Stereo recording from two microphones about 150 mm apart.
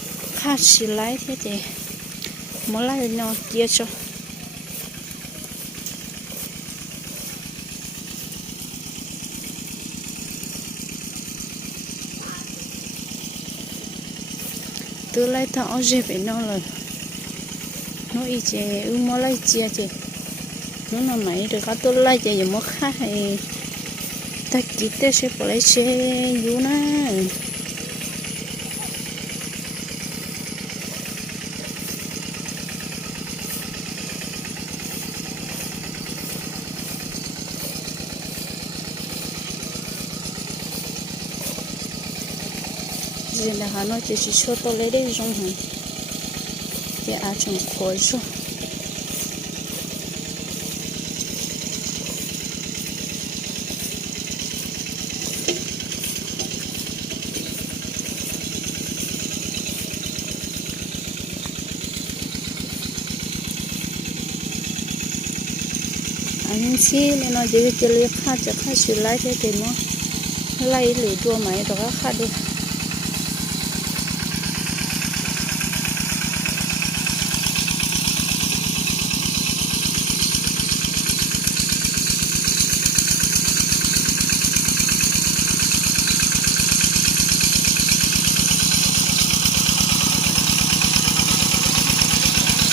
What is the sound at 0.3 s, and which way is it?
Speech, 15° left (ahead or behind).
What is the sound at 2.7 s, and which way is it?
Speech, 10° left (ahead or behind).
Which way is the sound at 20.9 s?
30° left (ahead or behind).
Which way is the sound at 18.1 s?
15° left (ahead or behind).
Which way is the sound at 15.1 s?
10° left (ahead or behind).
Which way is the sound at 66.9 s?
25° left (ahead or behind).